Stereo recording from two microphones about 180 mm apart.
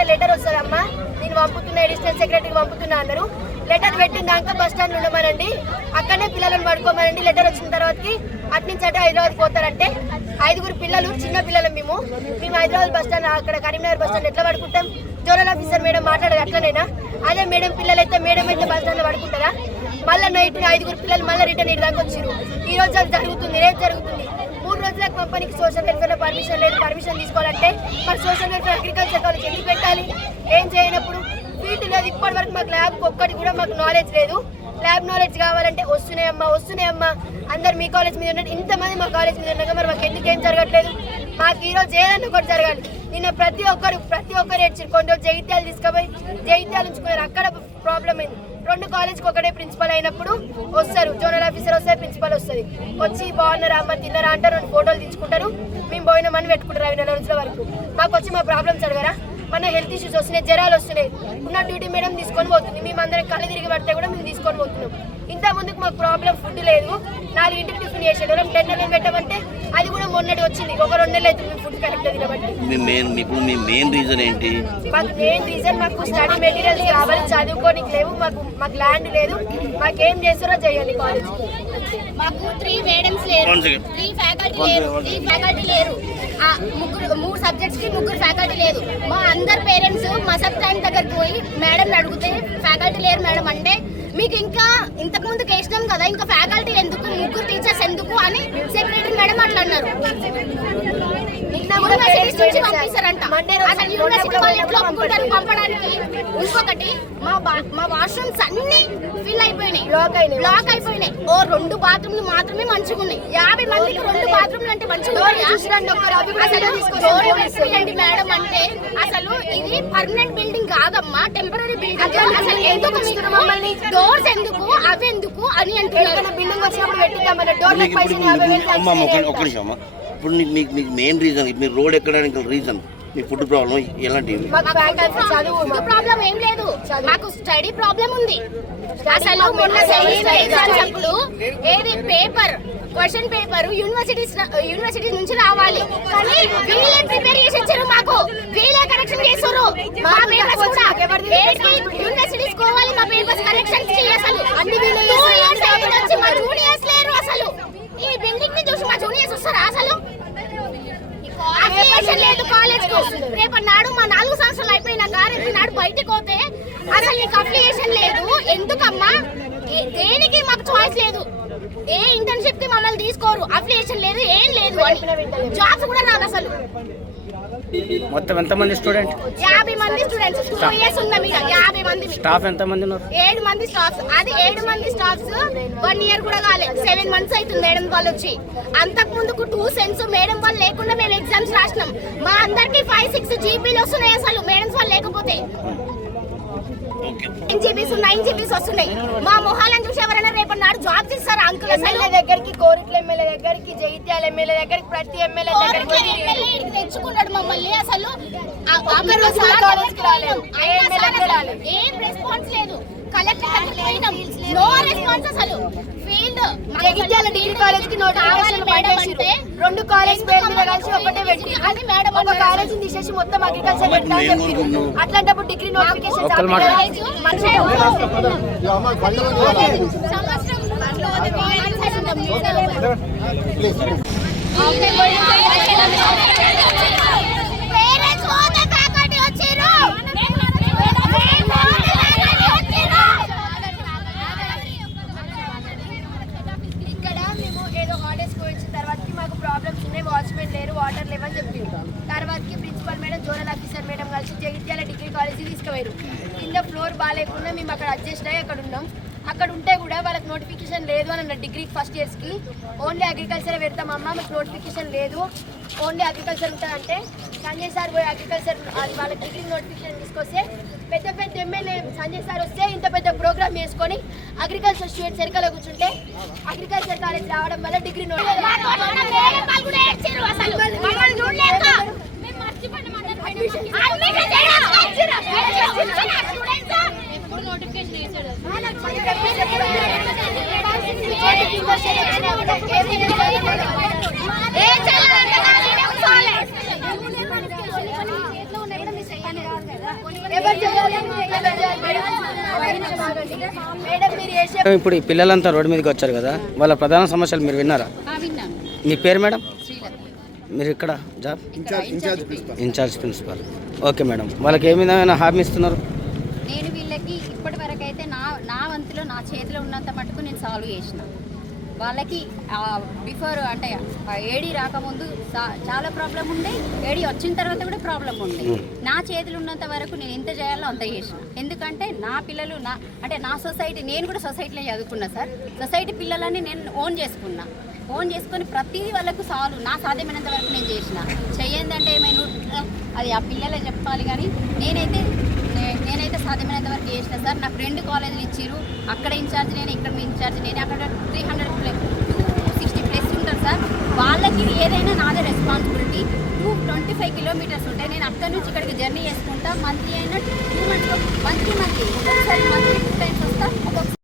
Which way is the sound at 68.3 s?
5° left (ahead or behind).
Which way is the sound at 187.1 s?
15° left (ahead or behind).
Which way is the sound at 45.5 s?
10° left (ahead or behind).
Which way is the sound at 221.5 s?
20° left (ahead or behind).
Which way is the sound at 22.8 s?
10° left (ahead or behind).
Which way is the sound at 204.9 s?
Centre (ahead or behind).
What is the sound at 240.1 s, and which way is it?
Vehicle, 30° right (ahead or behind).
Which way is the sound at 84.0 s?
25° left (ahead or behind).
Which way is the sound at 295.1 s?
5° right (ahead or behind).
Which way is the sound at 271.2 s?
Centre (ahead or behind).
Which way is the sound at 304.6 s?
5° right (ahead or behind).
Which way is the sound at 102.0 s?
20° left (ahead or behind).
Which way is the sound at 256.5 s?
Centre (ahead or behind).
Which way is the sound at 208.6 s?
25° left (ahead or behind).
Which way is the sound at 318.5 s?
5° left (ahead or behind).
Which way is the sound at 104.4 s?
20° left (ahead or behind).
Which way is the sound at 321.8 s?
5° left (ahead or behind).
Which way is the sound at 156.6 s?
20° left (ahead or behind).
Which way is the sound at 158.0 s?
20° left (ahead or behind).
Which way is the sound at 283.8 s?
5° right (ahead or behind).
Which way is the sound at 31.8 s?
10° left (ahead or behind).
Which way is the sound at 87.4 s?
15° left (ahead or behind).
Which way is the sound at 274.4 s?
Centre (ahead or behind).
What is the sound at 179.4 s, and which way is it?
Speech, 15° left (ahead or behind).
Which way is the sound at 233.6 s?
30° left (ahead or behind).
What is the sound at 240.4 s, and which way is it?
Vehicle, 15° right (ahead or behind).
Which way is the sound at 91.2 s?
20° left (ahead or behind).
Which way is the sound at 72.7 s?
70° left (ahead or behind).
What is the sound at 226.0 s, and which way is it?
Speech, 10° right (ahead or behind).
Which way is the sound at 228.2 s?
25° left (ahead or behind).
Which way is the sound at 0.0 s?
10° left (ahead or behind).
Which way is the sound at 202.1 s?
20° right (ahead or behind).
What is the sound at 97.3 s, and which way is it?
Chatter, 15° left (ahead or behind).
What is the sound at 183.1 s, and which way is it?
A woman's voice, 15° left (ahead or behind).